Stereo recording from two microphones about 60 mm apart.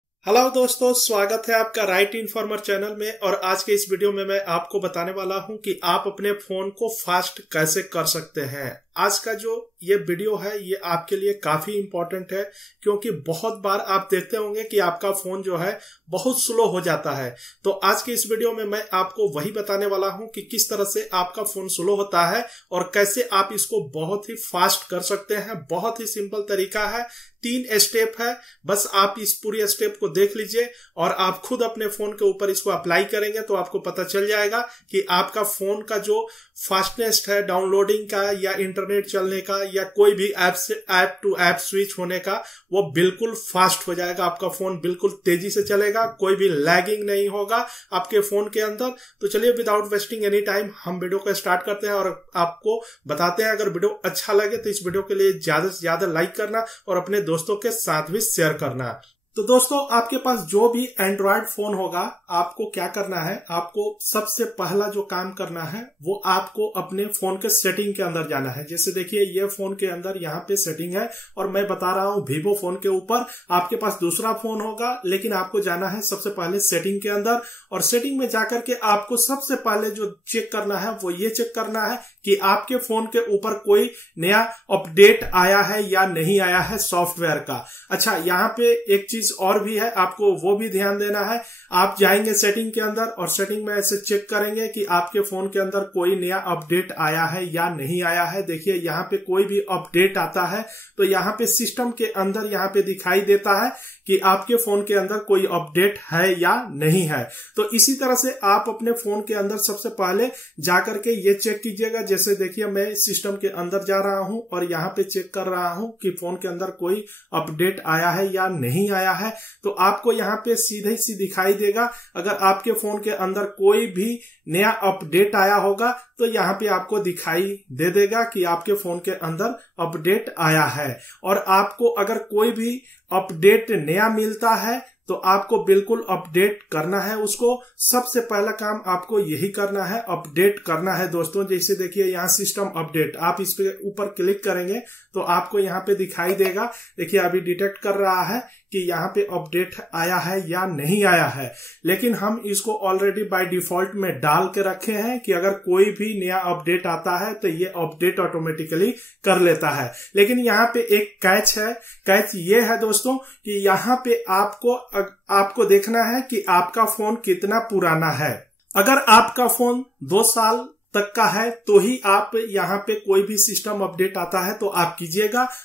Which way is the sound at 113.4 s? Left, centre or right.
Left.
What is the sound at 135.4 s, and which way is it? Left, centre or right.
Speech, left.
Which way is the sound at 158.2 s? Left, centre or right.
Left.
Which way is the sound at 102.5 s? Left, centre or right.
Left.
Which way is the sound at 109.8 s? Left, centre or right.
Left.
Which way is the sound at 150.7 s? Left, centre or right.
Left.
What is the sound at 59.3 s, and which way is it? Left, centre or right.
Speech, left.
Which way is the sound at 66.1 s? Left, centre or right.
Left.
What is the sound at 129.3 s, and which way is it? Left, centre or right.
Speech, left.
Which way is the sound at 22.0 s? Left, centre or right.
Centre.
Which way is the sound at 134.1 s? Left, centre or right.
Left.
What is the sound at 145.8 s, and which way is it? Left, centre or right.
Speech, left.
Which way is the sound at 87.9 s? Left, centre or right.
Left.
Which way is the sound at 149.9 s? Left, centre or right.
Left.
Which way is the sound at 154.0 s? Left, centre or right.
Left.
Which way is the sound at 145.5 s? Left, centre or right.
Left.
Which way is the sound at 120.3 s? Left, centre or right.
Left.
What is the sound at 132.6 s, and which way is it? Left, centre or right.
Speech, left.